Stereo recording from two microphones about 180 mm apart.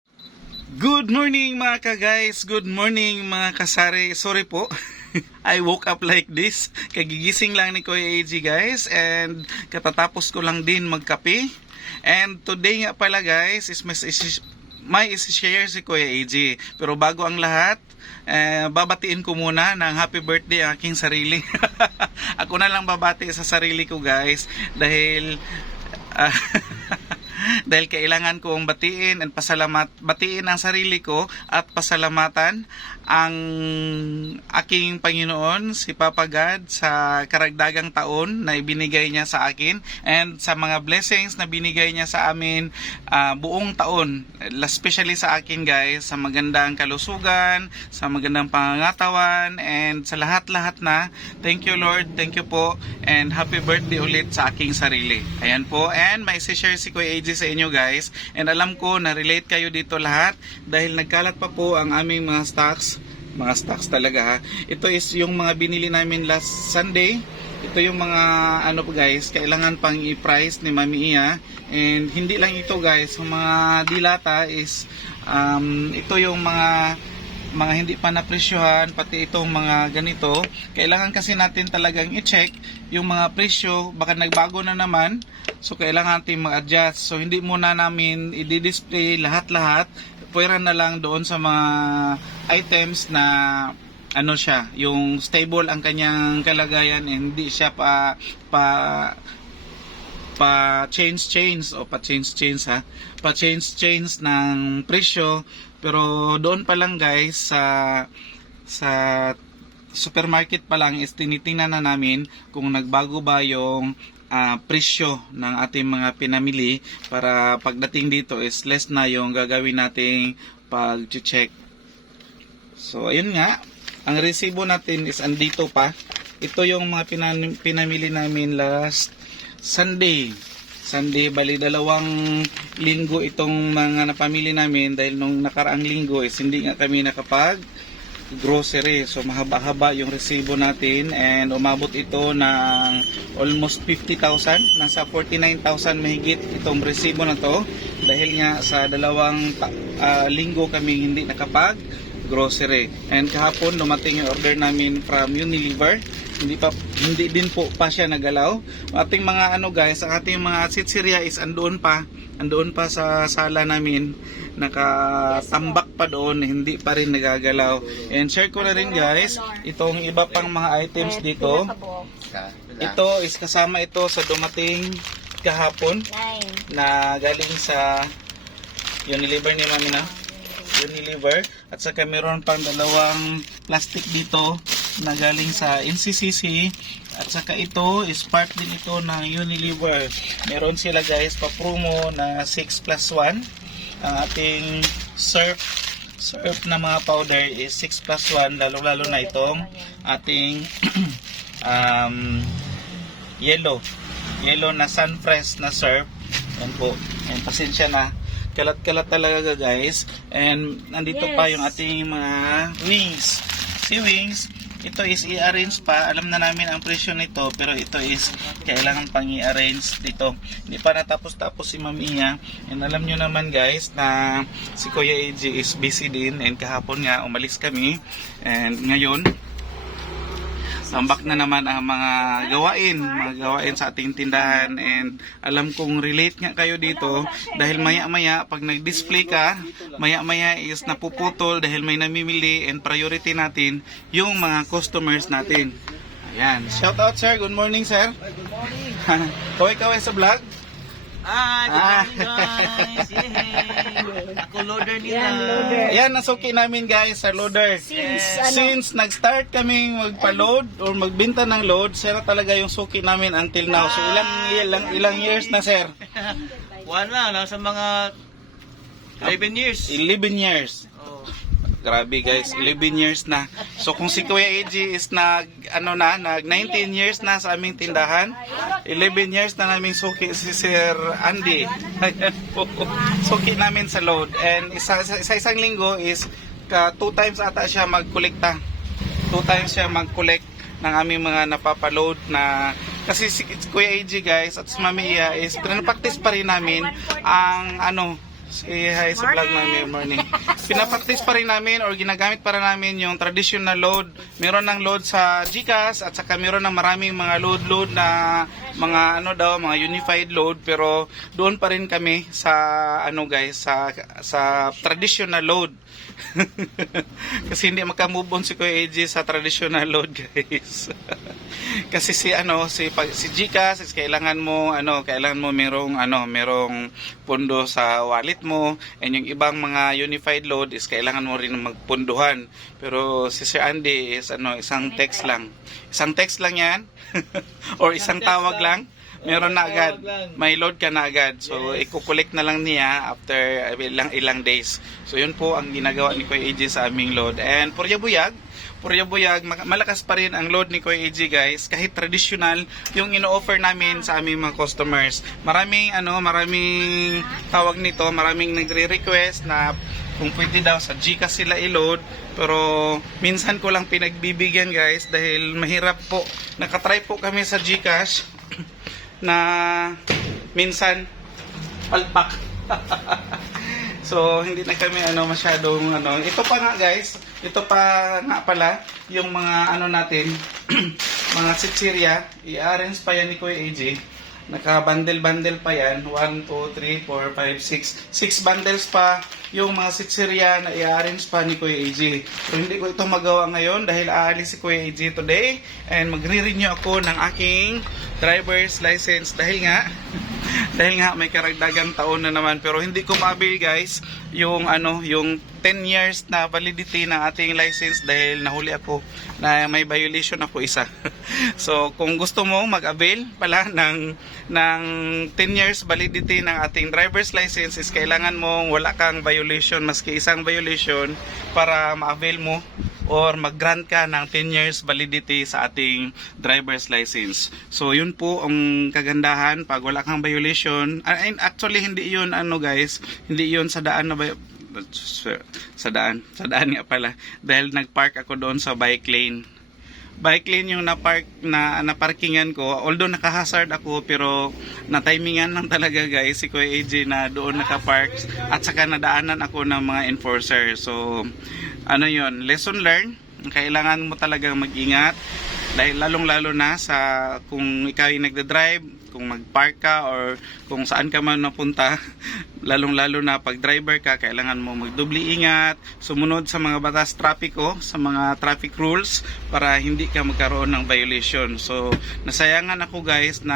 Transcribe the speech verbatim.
Good morning mga ka-guys, good morning mga kasari. Sorry po, I woke up like this. Kagigising lang ni Kuya A G guys, and katatapos ko lang din magkape. And today nga pala guys, is may isi-share si Kuya A G. Pero bago ang lahat, eh, babatiin ko muna ng happy birthday ang aking sarili. Ako na lang babati sa sarili ko guys, dahil... Uh, dahil kailangan kong batiin and pasalamat, batiin ang sarili ko at pasalamatan ang aking Panginoon, si Papa God, sa karagdagang taon na ibinigay niya sa akin and sa mga blessings na binigay niya sa amin uh, buong taon, especially sa akin guys, sa magandang kalusugan, sa magandang pangangatawan, and sa lahat-lahat na. Thank you Lord, thank you po, and happy birthday ulit sa aking sarili. Ayan po, and may isi-share si Kuya A G sa inyo guys, and alam ko na relate kayo dito lahat dahil nagkalat pa po ang aming mga stocks, mga stocks talaga ha. Ito is yung mga binili namin last Sunday. Ito yung mga ano po guys, kailangan pang i-price ni Mami Iya, and hindi lang ito guys, yung mga dilata is um, ito yung mga mga hindi pa napresyohan, pati itong mga ganito. Kailangan kasi natin talagang i-check yung mga presyo, baka nagbago na naman, so kailangan natin mag-adjust. So hindi muna namin i-display lahat-lahat, pwera na lang doon sa mga items na ano siya, yung stable ang kanyang kalagayan, and hindi siya pa pa pa change change o pa change change ha, pa change change ng presyo. Pero doon pa lang guys sa sa supermarket pa lang is tinitingnan na namin kung nagbago ba yung uh, presyo ng ating mga pinamili, para pagdating dito is less na yung gagawin nating pag-check. So ayun nga, ang resibo natin is andito pa. Ito yung mga pinam pinamili namin last Sunday. Sunday, bali dalawang linggo itong mga napamili namin, dahil nung nakaraang linggo is hindi nga kami nakapag grocery. So mahaba-haba yung resibo natin, and umabot ito ng almost fifty thousand. Nasa forty-nine thousand mahigit itong resibo na to, dahil nga sa dalawang uh, linggo kami hindi nakapag grocery. And kahapon dumating yung order namin from Unilever. Hindi pa hindi din po pa siya nagalaw. Ating mga ano guys, ang ating mga sitsirya is andoon pa, andoon pa sa sala namin, nakatambak pa doon, hindi pa rin nagagalaw. And share ko na rin guys itong iba pang mga items dito. Ito is kasama ito sa dumating kahapon na galing sa Unilever ni Mami na. Unilever, at saka meron pang dalawang plastic dito na galing sa N C C C, at saka ito is part din ito ng Unilever. Meron sila guys pa promo na six plus one. Ang ating surf surf na mga powder is six plus one, lalo lalo na itong ating um, yellow yellow na Sunfresh na surf. Yan po, and pasensya na, kalat-kalat talaga guys. And nandito yes. pa yung ating mga wings. Si wings, ito is i-arrange pa. Alam na namin ang presyo nito, pero ito is kailangan pang i-arrange dito. Hindi pa natapos-tapos si Mami Iya. And alam nyo naman guys na si Kuya A G is busy din, and kahapon nga umalis kami, and ngayon tambak na naman ang mga gawain, mga gawain sa ating tindahan. And alam kong relate nga kayo dito, dahil maya-maya pag nag-display ka, maya-maya is napuputol dahil may namimili, and priority natin yung mga customers natin. Ayan. Shout out, sir. Good morning, sir. Good morning. Kaway-kaway sa vlog. Ah, good morning, guys. Yay. Ako loader nila. Yan, loader. Ayan, nasuki namin, guys, sa loader. Since, yes. ano? Since nag-start kaming magpa-load or magbenta ng load, sir talaga yung suki namin until now. So, ilang, ilang, ilang years na, sir? One lang, nasa mga eleven years. eleven years. Oh. Grabe, guys, eleven years na. So, kung si Kuya A G is nag, ano na, nag nineteen years na sa aming tindahan, eleven years na naming suki si Sir Andy. Suki namin sa load. And isa, sa isang linggo is, ka, two times ata siya magkolekta. Two times siya mag-collect ng aming mga napapaload na kasi si Kuya A G, guys, at si Mami Iya is pinapaktis pa rin namin ang ano, say hi sa vlog namin, morning. Pinapaktis pa rin namin or ginagamit para namin yung traditional load. Meron ng load sa Gcash at saka meron ng maraming mga load-load na mga ano daw, mga unified load, pero doon pa rin kami sa ano, guys, sa sa traditional load. Kasi hindi makamove on si Kuya A G sa traditional load, guys. Kasi si ano si si Gcash is kailangan mo ano kailangan mo merong ano merong pundo sa wallet mo, and yung ibang mga unified load is kailangan mo rin magpunduhan. Pero si Sir Andy is ano isang text lang. Isang text lang 'yan or isang tawag lang. Meron na agad. May load ka na agad. So, yes. I-collect na lang niya after ilang ilang days. So, yun po ang ginagawa ni Kuya A G sa aming load. And Purya Buyag, Purya Buyag, malakas pa rin ang load ni Kuya A G, guys. Kahit traditional yung ino-offer namin sa aming mga customers. Maraming, ano, maraming tawag nito, maraming nagre-request na kung pwede daw sa Gcash sila i-load, pero minsan ko lang pinagbibigyan, guys, dahil mahirap po. Nakatry po kami sa Gcash na minsan palpak. So hindi na kami ano masyadong ano. Ito pa nga, guys, ito pa nga pala yung mga ano natin mga chichirya, i-arrange pa yan ni Kuya A G. Naka-bundle-bundle pa yan. one, two, three, four, five, six. six bundles pa yung mga chichirya na i-arrange pa ni Kuya A G. So hindi ko ito magawa ngayon dahil aalis si Kuya A G today, and magre-renew ako ng aking driver's license dahil nga dahil nga may karagdagang taon na naman, pero hindi ko maabil, guys, yung ano yung ten years na validity ng ating license dahil nahuli ako na may violation ako isa. So kung gusto mo mag-avail pala ng ng ten years validity ng ating driver's license, is kailangan mo wala kang violation, maski isang violation, para ma-avail mo or mag-grant ka ng ten years validity sa ating driver's license. So yun po ang kagandahan pag wala kang violation. Actually hindi yun ano, guys, hindi yun sa daan na sa daan, sa daan nga pala, dahil nagpark ako doon sa bike lane. Bike lane yung na-park na na-parkingan ko, although naka-hazard ako, pero na-timingan lang talaga, guys, si Kuya A G na doon naka-park, at saka nadaanan ako ng mga enforcer. So ano yun, lesson learned. Kailangan mo talagang mag-ingat, dahil lalong-lalo na sa kung ikaw yung nagde-drive, kung mag-park ka or kung saan ka man napunta, lalong-lalo na pag driver ka, kailangan mo magdubli ingat, sumunod sa mga batas trapiko, sa mga traffic rules, para hindi ka magkaroon ng violation. So nasayangan ako, guys, na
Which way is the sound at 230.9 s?
Centre (ahead or behind).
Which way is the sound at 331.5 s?
5° right (ahead or behind).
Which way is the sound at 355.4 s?
5° right (ahead or behind).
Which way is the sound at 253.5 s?
35° right (ahead or behind).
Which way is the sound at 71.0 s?
25° right (ahead or behind).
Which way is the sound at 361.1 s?
5° right (ahead or behind).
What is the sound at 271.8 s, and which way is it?
Speech, 25° right (ahead or behind).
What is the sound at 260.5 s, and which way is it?
Speech, 30° right (ahead or behind).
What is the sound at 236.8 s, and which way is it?
A man's voice, 10° right (ahead or behind).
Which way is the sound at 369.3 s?
5° right (ahead or behind).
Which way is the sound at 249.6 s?
30° right (ahead or behind).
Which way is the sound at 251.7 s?
35° right (ahead or behind).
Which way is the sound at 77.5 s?
35° right (ahead or behind).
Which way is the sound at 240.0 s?
Centre (ahead or behind).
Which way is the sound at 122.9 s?
30° right (ahead or behind).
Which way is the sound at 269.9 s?
35° right (ahead or behind).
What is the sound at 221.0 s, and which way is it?
Speech, 35° right (ahead or behind).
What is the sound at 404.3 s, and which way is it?
Speech, 10° left (ahead or behind).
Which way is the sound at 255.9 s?
30° right (ahead or behind).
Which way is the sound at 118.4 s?
30° right (ahead or behind).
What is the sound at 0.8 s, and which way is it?
A man's voice, centre (ahead or behind).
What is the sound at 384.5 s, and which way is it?
Speech, 30° right (ahead or behind).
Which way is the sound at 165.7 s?
15° right (ahead or behind).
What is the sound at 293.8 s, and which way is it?
Speech, 5° right (ahead or behind).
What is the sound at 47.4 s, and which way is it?
Speech, 5° left (ahead or behind).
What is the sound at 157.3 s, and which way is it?
A man's voice, 30° right (ahead or behind).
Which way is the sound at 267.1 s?
Centre (ahead or behind).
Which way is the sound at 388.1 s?
25° right (ahead or behind).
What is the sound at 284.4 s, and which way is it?
Speech, 10° right (ahead or behind).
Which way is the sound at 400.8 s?
10° left (ahead or behind).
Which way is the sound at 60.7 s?
15° right (ahead or behind).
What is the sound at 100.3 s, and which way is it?
Speech, 30° right (ahead or behind).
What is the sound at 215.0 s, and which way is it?
Speech, 40° right (ahead or behind).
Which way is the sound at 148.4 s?
30° right (ahead or behind).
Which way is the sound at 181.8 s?
40° right (ahead or behind).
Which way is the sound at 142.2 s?
30° right (ahead or behind).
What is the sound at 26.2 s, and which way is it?
Speech, 5° left (ahead or behind).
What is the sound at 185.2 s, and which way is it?
A man's voice, 30° right (ahead or behind).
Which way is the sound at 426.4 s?
10° right (ahead or behind).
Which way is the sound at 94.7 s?
30° right (ahead or behind).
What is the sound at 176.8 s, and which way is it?
Speech, 35° right (ahead or behind).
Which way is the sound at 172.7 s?
30° right (ahead or behind).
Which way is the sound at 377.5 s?
25° right (ahead or behind).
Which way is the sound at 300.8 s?
10° right (ahead or behind).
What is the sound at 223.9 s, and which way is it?
A man's voice, 20° right (ahead or behind).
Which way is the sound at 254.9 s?
5° right (ahead or behind).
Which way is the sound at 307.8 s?
10° right (ahead or behind).